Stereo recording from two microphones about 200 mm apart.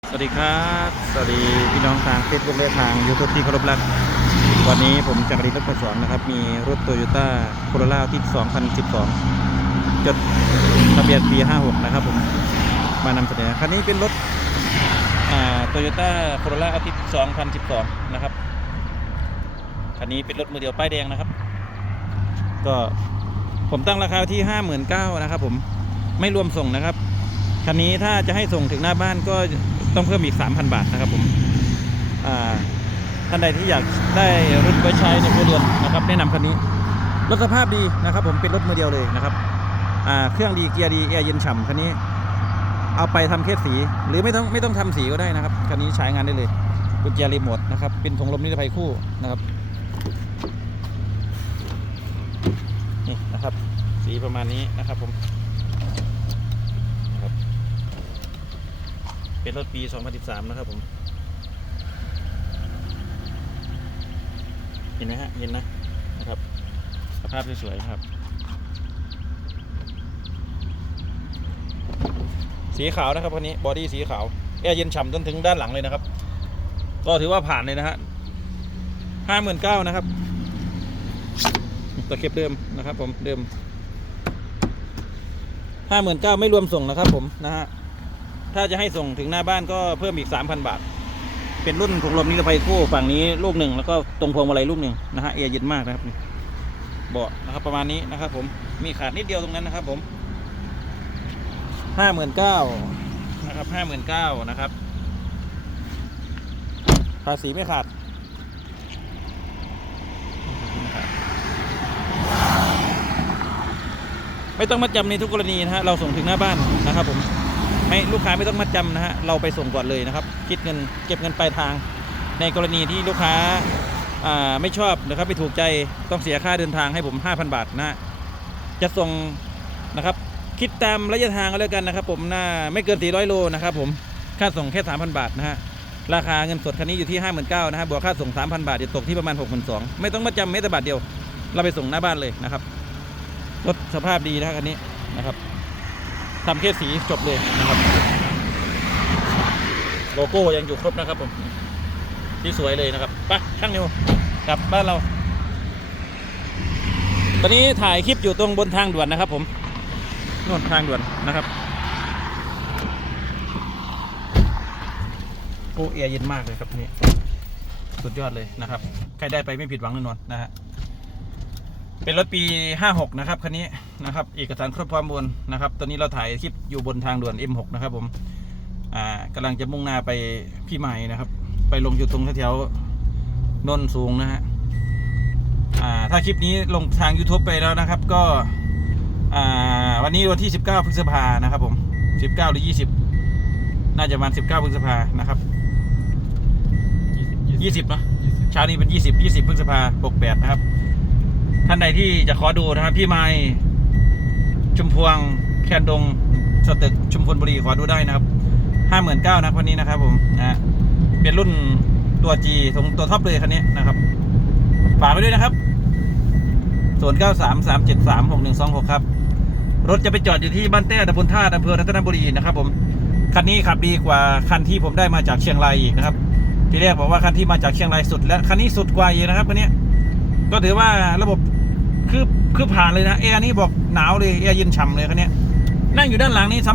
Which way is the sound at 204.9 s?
10° right (ahead or behind).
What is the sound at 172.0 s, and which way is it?
Speech, centre (ahead or behind).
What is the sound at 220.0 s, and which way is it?
Speech, 10° right (ahead or behind).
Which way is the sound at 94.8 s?
15° right (ahead or behind).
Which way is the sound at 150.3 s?
10° right (ahead or behind).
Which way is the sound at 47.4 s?
15° right (ahead or behind).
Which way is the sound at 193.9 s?
10° right (ahead or behind).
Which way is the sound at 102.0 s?
15° right (ahead or behind).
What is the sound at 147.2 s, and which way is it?
Speech, 25° right (ahead or behind).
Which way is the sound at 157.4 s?
15° right (ahead or behind).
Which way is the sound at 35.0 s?
10° left (ahead or behind).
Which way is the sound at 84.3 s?
20° right (ahead or behind).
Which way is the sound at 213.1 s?
10° right (ahead or behind).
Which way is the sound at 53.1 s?
15° right (ahead or behind).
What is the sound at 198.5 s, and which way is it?
Speech, 10° right (ahead or behind).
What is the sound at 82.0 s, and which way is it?
Speech, 10° right (ahead or behind).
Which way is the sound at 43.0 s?
15° right (ahead or behind).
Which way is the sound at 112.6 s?
35° right (ahead or behind).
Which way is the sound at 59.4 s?
5° left (ahead or behind).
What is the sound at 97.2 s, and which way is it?
Speech, centre (ahead or behind).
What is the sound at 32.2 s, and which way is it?
Speech, 10° right (ahead or behind).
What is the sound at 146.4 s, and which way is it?
Speech, 10° right (ahead or behind).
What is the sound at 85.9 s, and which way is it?
Speech, 20° right (ahead or behind).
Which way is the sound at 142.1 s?
10° right (ahead or behind).